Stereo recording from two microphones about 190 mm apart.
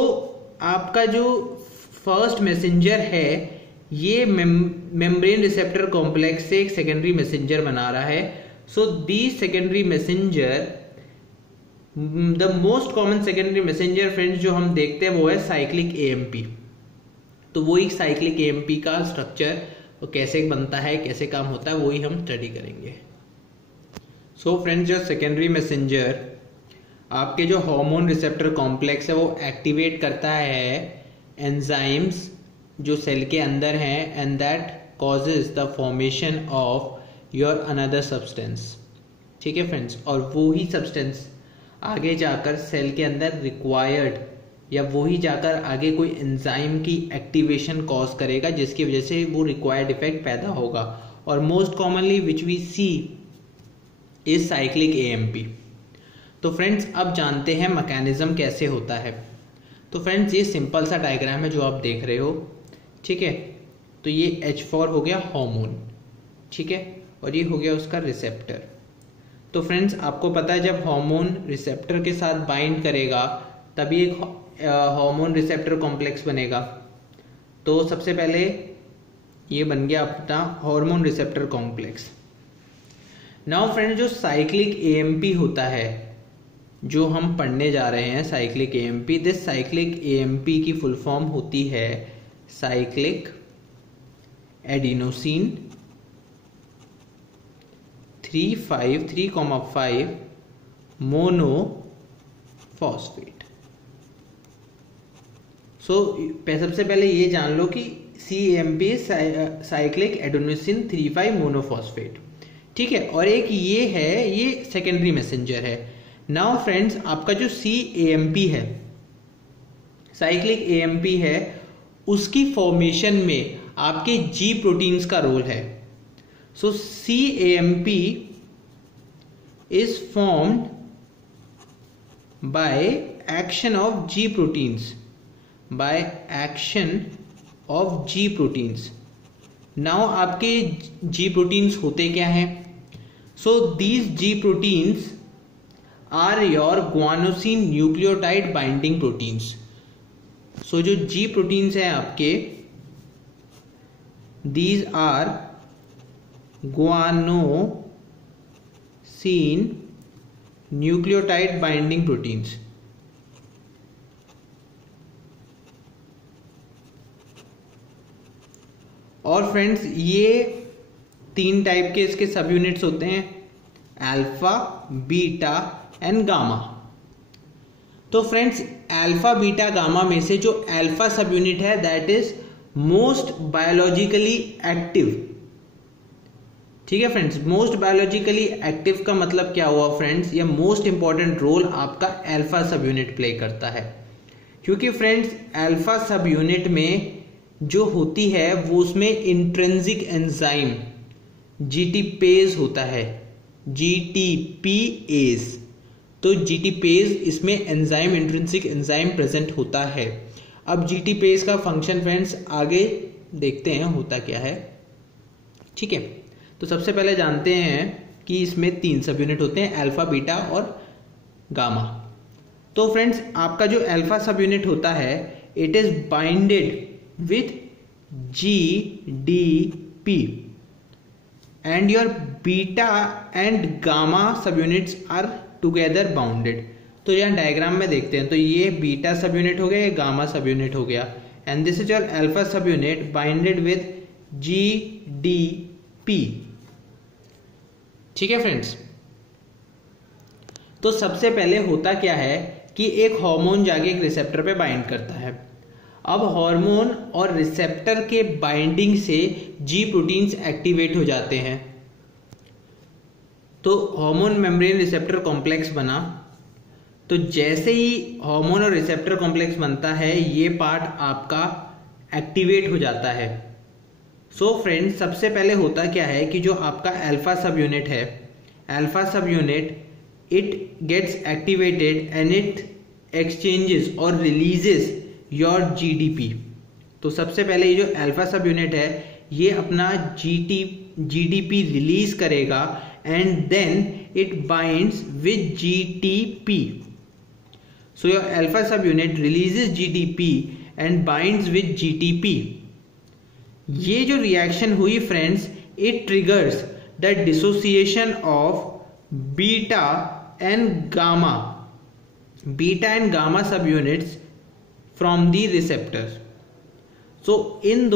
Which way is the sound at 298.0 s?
45° left (ahead or behind).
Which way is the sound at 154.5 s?
45° left (ahead or behind).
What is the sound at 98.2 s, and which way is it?
A man's voice, 45° left (ahead or behind).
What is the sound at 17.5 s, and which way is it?
A man's voice, 45° left (ahead or behind).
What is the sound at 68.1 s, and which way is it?
Speech, 40° left (ahead or behind).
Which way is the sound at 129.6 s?
45° left (ahead or behind).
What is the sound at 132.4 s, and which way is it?
Speech, 45° left (ahead or behind).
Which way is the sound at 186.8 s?
50° left (ahead or behind).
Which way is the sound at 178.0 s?
35° left (ahead or behind).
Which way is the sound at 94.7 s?
45° left (ahead or behind).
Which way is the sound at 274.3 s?
50° left (ahead or behind).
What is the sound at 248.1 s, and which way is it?
Speech, 35° left (ahead or behind).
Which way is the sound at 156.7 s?
45° left (ahead or behind).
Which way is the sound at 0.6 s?
45° left (ahead or behind).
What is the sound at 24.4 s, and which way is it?
Speech, 35° left (ahead or behind).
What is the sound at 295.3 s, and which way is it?
A man's voice, 45° left (ahead or behind).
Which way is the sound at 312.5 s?
45° left (ahead or behind).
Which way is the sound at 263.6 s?
45° left (ahead or behind).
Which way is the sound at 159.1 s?
45° left (ahead or behind).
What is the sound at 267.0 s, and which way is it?
A woman's voice, 45° left (ahead or behind).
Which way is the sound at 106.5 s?
45° left (ahead or behind).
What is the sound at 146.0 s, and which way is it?
A man's voice, 45° left (ahead or behind).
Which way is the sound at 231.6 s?
40° left (ahead or behind).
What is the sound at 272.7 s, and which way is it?
A man's voice, 50° left (ahead or behind).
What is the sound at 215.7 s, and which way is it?
A man's voice, 35° left (ahead or behind).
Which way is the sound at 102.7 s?
40° left (ahead or behind).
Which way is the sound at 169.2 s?
45° left (ahead or behind).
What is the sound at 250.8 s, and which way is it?
A man's voice, 35° left (ahead or behind).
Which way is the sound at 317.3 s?
45° left (ahead or behind).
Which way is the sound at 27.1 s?
40° left (ahead or behind).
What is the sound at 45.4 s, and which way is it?
Speech, 45° left (ahead or behind).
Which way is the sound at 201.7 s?
50° left (ahead or behind).